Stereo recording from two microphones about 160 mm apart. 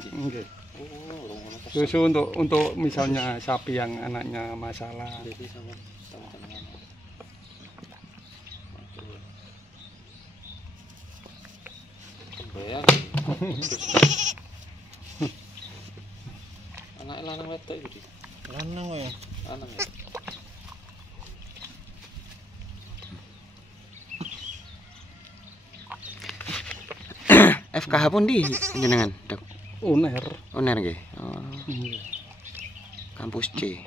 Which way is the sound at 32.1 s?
10° right (ahead or behind).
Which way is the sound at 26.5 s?
5° left (ahead or behind).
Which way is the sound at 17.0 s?
30° left (ahead or behind).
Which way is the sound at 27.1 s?
10° left (ahead or behind).